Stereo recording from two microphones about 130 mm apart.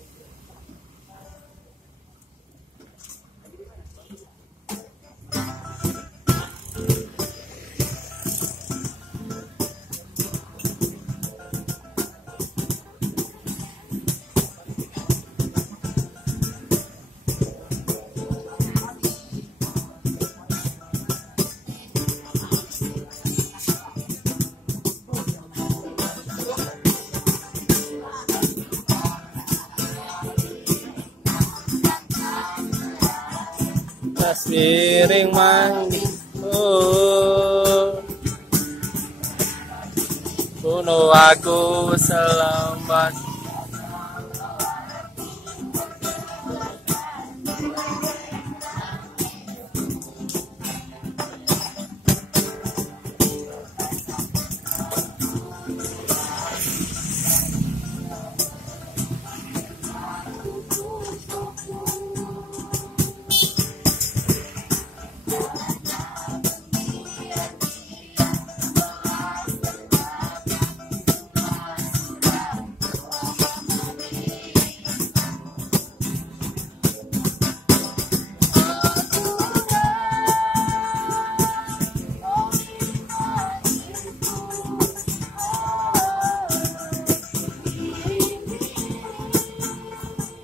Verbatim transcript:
Piring manggis oh, bunuh aku selambat.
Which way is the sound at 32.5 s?
Centre (ahead or behind).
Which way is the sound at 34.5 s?
50° right (ahead or behind).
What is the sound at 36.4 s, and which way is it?
Music, centre (ahead or behind).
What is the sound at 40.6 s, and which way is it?
Mantra, 5° right (ahead or behind).